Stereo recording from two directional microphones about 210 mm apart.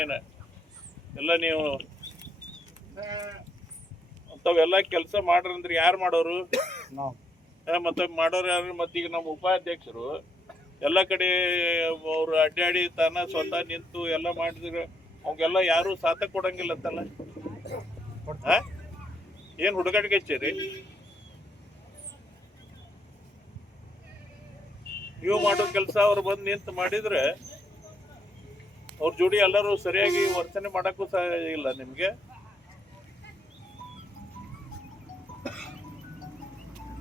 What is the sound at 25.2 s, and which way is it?
Speech, 5° right (ahead or behind).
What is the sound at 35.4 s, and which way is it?
Music, 5° left (ahead or behind).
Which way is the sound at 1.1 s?
5° right (ahead or behind).